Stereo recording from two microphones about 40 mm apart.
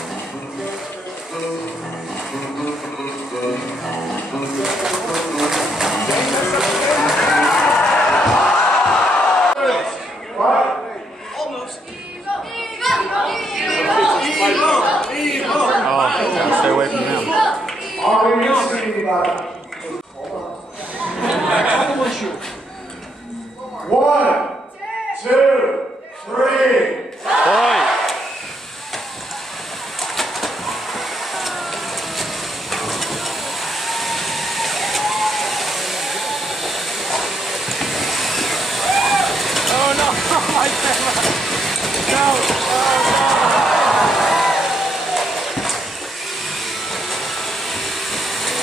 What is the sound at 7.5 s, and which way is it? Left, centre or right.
Music, left.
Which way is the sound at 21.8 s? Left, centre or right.
Centre.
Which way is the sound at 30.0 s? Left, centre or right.
Centre.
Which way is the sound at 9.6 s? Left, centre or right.
Centre.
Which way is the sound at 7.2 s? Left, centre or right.
Centre.